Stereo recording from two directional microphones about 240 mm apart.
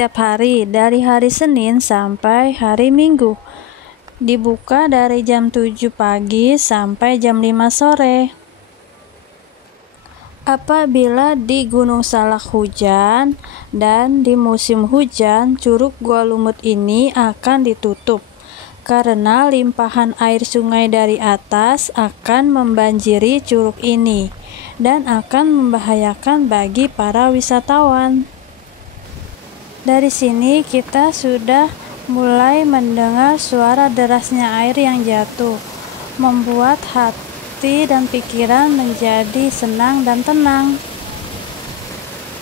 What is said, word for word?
setiap hari dari hari Senin sampai hari Minggu. Dibuka dari jam tujuh pagi sampai jam lima sore. Apabila di Gunung Salak hujan dan di musim hujan, Curug Gua Lumut ini akan ditutup karena limpahan air sungai dari atas akan membanjiri curug ini dan akan membahayakan bagi para wisatawan. Dari sini kita sudah mulai mendengar suara derasnya air yang jatuh, membuat hati dan pikiran menjadi senang dan tenang.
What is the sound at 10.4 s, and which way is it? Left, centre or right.
Speech, right.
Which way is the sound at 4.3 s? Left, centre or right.
Right.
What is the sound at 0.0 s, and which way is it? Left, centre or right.
Speech, right.